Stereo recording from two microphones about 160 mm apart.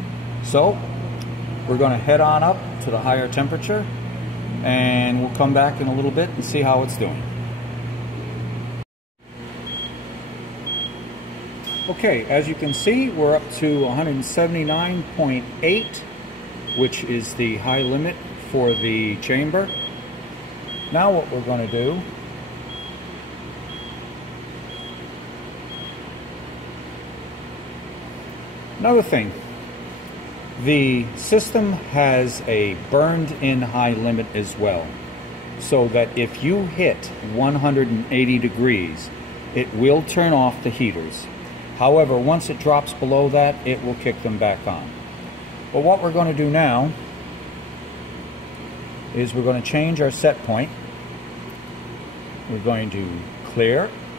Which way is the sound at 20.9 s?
50° left (ahead or behind).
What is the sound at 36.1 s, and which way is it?
Speech, 55° left (ahead or behind).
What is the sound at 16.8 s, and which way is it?
Speech, 55° left (ahead or behind).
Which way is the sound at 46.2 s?
50° left (ahead or behind).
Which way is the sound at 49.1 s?
50° left (ahead or behind).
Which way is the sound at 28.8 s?
55° left (ahead or behind).